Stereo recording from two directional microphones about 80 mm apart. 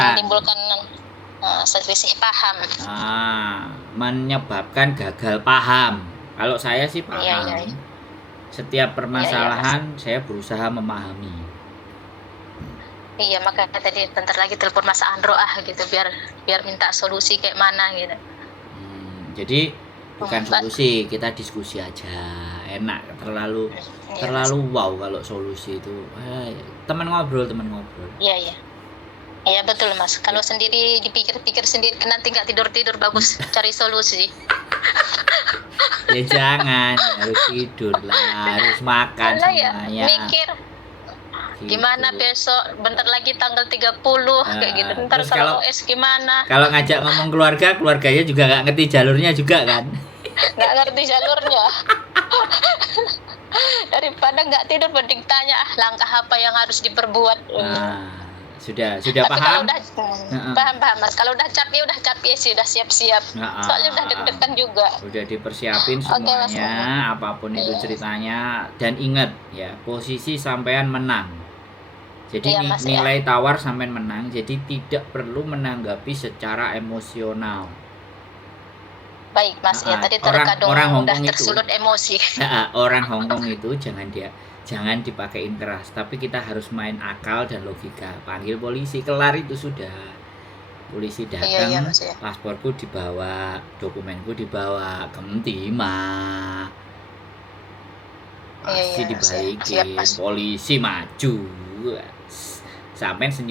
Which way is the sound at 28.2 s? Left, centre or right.
Left.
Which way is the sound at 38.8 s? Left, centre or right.
Centre.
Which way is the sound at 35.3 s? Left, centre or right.
Left.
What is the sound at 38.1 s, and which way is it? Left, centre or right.
A woman's voice, left.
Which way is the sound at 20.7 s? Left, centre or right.
Centre.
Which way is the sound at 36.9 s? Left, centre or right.
Left.